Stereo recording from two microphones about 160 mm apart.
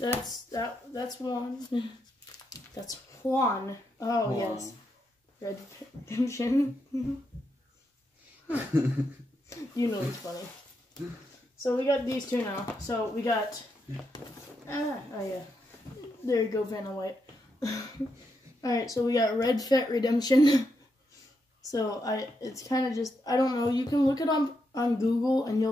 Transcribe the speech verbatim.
That's that. That's one. That's Juan. Oh Juan. Yes. Red Redemption. You know it's funny. So we got these two now. So we got. Ah, oh yeah. There you go, Vanna White. Alright, so we got Red Fett Redemption. So I, it's kind of just, I don't know. You can look it on on Google and you'll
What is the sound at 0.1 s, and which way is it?
Speech, 20° left (ahead or behind).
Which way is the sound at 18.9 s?
20° left (ahead or behind).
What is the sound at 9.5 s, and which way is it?
Speech, 20° left (ahead or behind).